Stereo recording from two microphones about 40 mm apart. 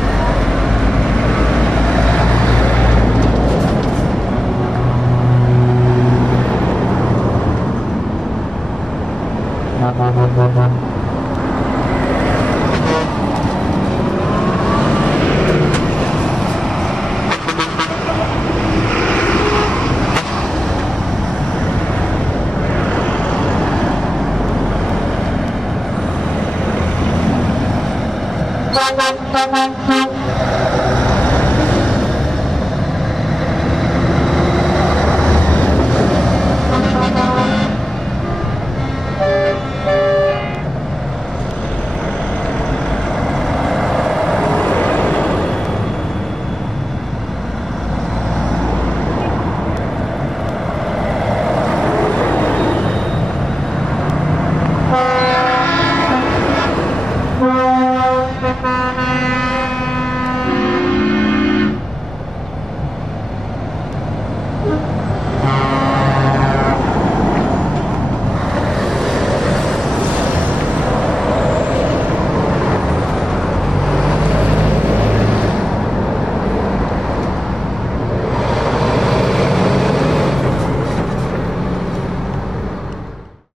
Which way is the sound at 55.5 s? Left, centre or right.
Left.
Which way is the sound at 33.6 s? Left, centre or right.
Centre.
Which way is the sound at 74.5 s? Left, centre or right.
Right.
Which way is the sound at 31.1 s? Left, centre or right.
Left.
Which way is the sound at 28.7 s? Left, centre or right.
Centre.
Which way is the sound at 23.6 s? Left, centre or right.
Centre.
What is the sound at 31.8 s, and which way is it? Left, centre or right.
Vehicle, left.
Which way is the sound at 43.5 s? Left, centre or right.
Centre.